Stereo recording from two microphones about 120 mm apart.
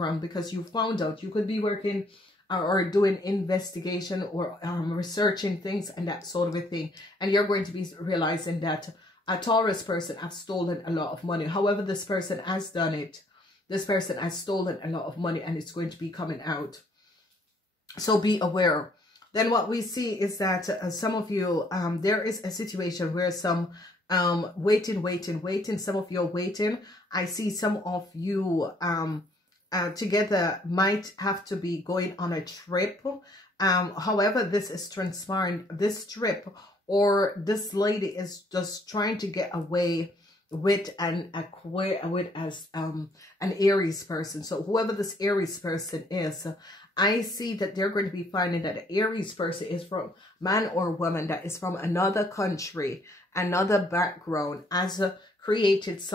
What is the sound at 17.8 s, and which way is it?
Speech, 35° left (ahead or behind).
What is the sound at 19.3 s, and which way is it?
Speech, 30° left (ahead or behind).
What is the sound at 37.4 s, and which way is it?
Speech, 35° left (ahead or behind).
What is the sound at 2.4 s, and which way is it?
Speech, 35° left (ahead or behind).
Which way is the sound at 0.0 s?
35° left (ahead or behind).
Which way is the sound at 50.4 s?
30° left (ahead or behind).